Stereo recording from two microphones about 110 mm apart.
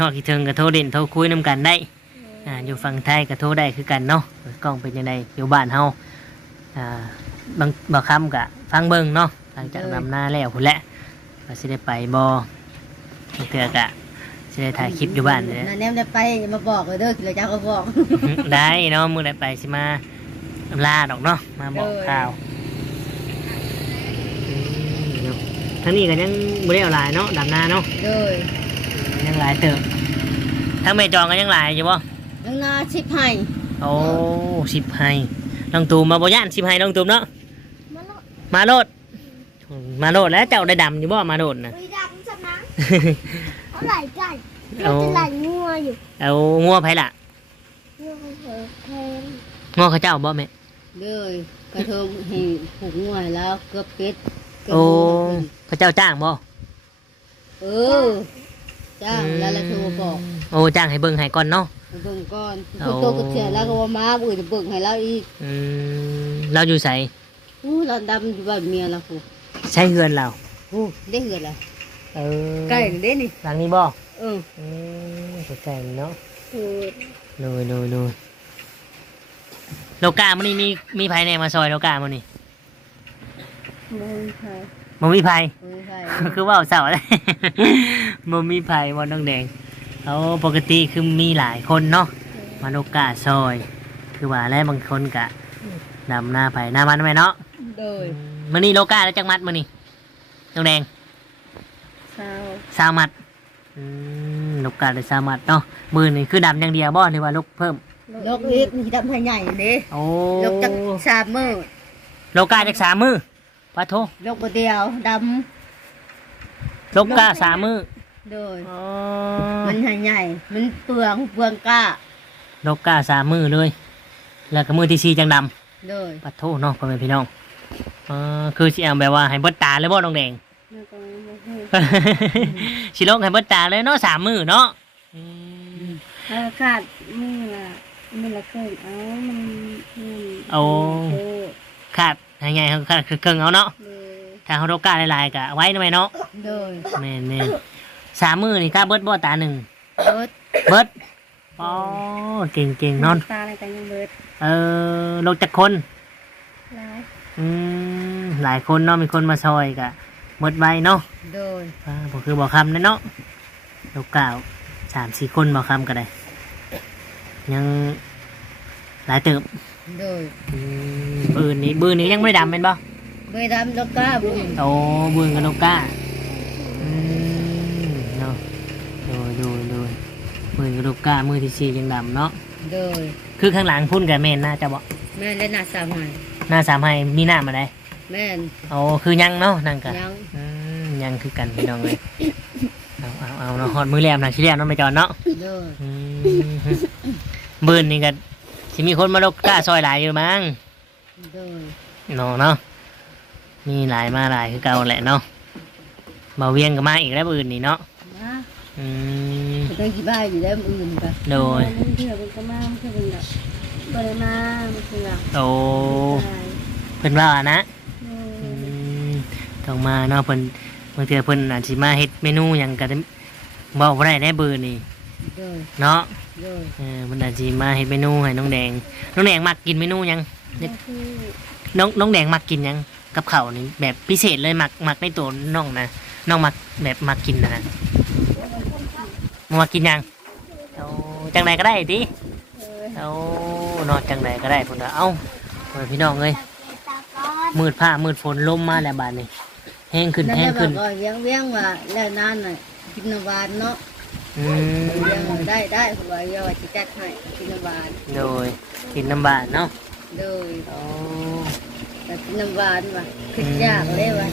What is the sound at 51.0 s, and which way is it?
A woman's voice, 90° left.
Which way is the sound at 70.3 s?
15° left (ahead or behind).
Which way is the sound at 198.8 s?
30° left (ahead or behind).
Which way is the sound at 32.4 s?
40° left (ahead or behind).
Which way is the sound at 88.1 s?
20° left (ahead or behind).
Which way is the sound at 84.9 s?
15° left (ahead or behind).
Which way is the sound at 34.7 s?
5° right (ahead or behind).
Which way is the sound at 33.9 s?
35° right (ahead or behind).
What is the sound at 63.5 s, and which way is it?
A woman's voice, 90° left.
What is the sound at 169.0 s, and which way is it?
Speech, 20° left (ahead or behind).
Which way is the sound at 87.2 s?
Centre (ahead or behind).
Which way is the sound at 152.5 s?
20° left (ahead or behind).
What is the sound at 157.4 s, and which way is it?
Speech, 25° left (ahead or behind).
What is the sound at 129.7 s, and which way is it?
Speech, 5° right (ahead or behind).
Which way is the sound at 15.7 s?
80° left.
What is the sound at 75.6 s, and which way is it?
Speech, 20° right (ahead or behind).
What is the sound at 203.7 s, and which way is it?
Speech, centre (ahead or behind).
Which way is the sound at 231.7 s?
5° left (ahead or behind).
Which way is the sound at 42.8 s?
5° left (ahead or behind).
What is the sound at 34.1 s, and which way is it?
Speech, 20° right (ahead or behind).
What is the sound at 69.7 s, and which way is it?
Speech, 25° left (ahead or behind).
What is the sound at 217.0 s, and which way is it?
Speech, 30° left (ahead or behind).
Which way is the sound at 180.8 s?
35° left (ahead or behind).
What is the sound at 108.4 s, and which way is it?
A woman's voice, 90° left.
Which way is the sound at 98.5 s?
30° left (ahead or behind).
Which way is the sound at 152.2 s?
20° right (ahead or behind).